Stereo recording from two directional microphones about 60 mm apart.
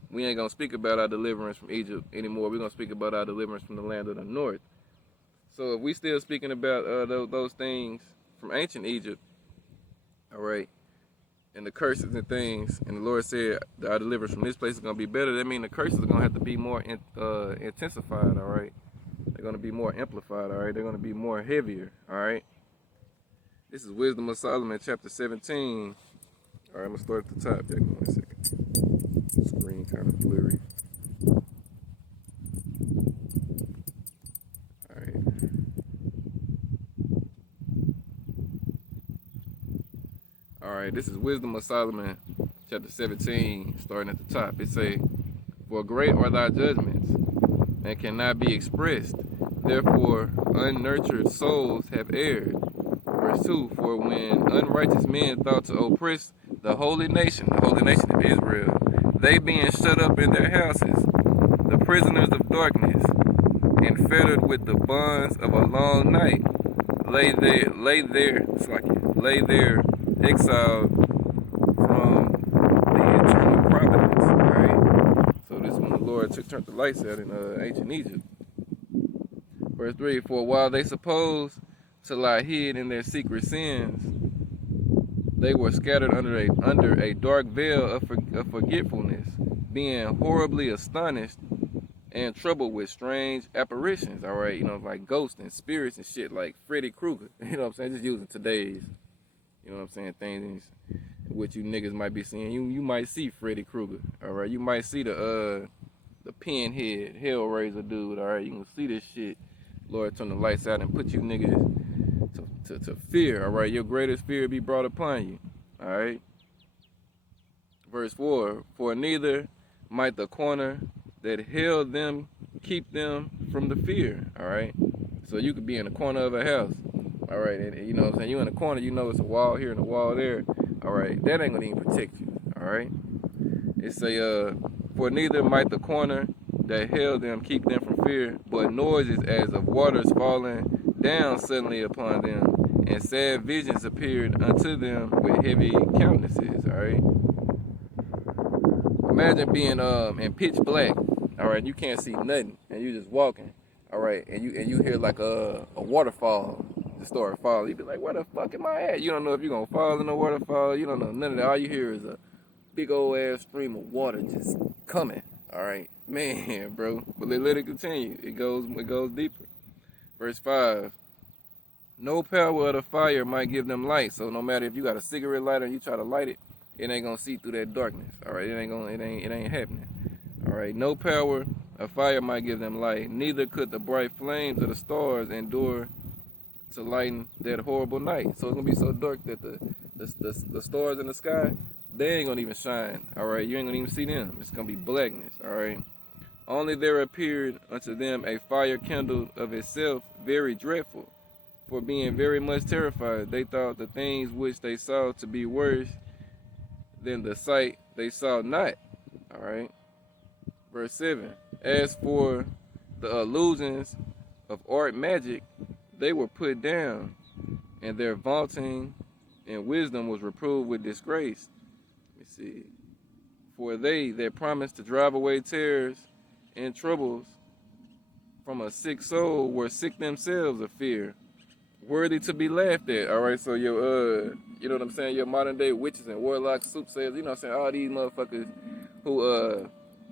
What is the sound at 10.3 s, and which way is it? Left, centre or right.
Speech, centre.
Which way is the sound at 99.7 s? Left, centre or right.
Right.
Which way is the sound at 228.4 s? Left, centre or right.
Centre.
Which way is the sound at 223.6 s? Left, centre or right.
Centre.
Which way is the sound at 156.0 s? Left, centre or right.
Right.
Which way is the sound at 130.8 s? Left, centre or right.
Right.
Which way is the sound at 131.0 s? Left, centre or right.
Right.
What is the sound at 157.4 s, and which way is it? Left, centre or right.
Speech, centre.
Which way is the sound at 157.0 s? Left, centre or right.
Right.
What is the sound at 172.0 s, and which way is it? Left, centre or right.
Speech, centre.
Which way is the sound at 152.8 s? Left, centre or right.
Right.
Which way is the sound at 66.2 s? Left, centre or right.
Right.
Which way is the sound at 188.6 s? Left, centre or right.
Right.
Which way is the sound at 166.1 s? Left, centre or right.
Centre.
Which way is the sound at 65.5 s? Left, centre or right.
Right.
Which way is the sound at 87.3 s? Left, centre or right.
Centre.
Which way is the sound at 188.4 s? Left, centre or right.
Right.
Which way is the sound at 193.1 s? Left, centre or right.
Centre.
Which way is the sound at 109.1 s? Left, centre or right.
Right.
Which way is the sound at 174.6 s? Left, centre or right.
Right.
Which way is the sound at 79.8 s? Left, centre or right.
Centre.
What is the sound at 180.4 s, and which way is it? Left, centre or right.
Speech, centre.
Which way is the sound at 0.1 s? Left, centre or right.
Centre.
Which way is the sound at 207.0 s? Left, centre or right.
Centre.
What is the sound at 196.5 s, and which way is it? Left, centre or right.
Speech, centre.